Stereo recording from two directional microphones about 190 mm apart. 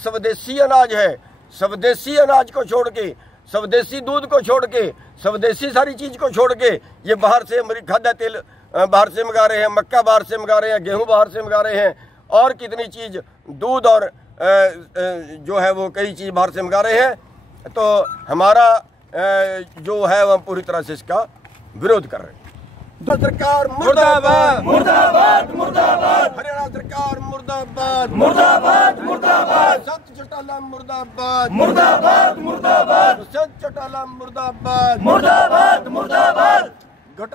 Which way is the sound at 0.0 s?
5° left (ahead or behind).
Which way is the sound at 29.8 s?
25° left (ahead or behind).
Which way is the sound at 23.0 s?
10° left (ahead or behind).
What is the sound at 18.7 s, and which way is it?
Speech, centre (ahead or behind).